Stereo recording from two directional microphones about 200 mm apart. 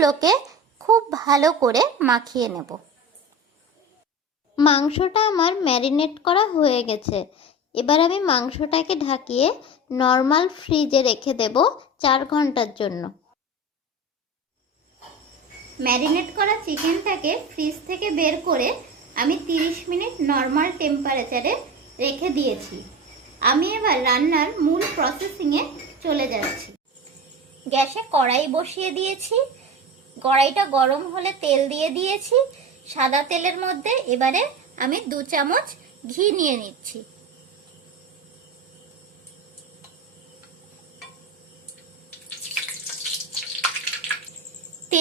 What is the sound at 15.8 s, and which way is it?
A woman's voice, 45° right (ahead or behind).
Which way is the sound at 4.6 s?
30° left (ahead or behind).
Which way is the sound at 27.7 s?
30° right (ahead or behind).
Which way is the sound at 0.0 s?
20° right (ahead or behind).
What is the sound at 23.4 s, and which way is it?
A woman's voice, 50° right (ahead or behind).